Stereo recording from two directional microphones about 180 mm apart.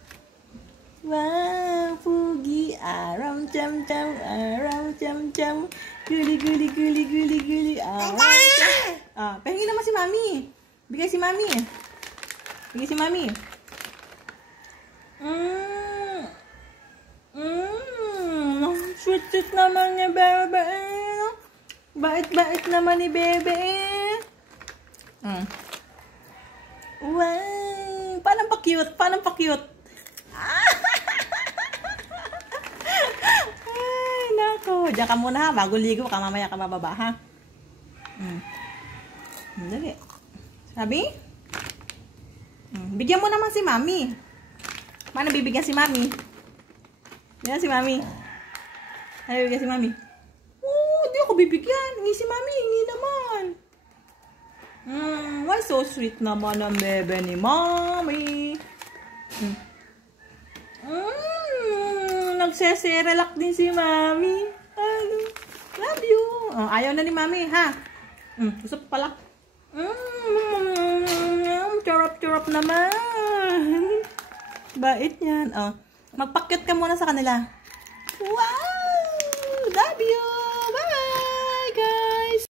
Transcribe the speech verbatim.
Wah, pergi aram cam-cam, aram cam-cam. Guli, guli, guli, guli, guli. Aram cam. Ah, pengen nama si Mami. Bagi si Mami. Bagi si Mami. Hmm. Hmm. Sweet namanya bebe. Bait-bait nama ni bebe. Hmm. Wow, paano pa cute? Paano pa cute? Ay, nako. Diyan ka muna ha. Bago ligo ka, mamaya ka mababa ha. Hmm. Dali. Sabi? Hmm. Bigyan mo naman si Mami. Mana bibigyan si Mami? Yan si Mami. Ay, bibigyan si Mami. Oh, di ako bibigyan. Hingi si Mami. Hingi naman. Hmm. Why so sweet naman ang bebe ni Mami. Hmm. Mm, nagsese-relax din si Mami. Ano? Love you. Oh, ayaw na ni Mami, ha? Mm, usap pala. Mm, charap-charap naman. Bait yan. Oh, magpakyut ka muna sa kanila. Wow! Love you!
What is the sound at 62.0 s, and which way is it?
Speech, 15° left (ahead or behind).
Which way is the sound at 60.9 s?
15° left (ahead or behind).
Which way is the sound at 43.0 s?
15° left (ahead or behind).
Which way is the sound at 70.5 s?
15° left (ahead or behind).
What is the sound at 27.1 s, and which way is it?
Cat, 15° left (ahead or behind).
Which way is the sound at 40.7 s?
15° left (ahead or behind).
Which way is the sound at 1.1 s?
15° left (ahead or behind).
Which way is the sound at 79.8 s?
10° left (ahead or behind).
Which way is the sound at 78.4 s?
15° left (ahead or behind).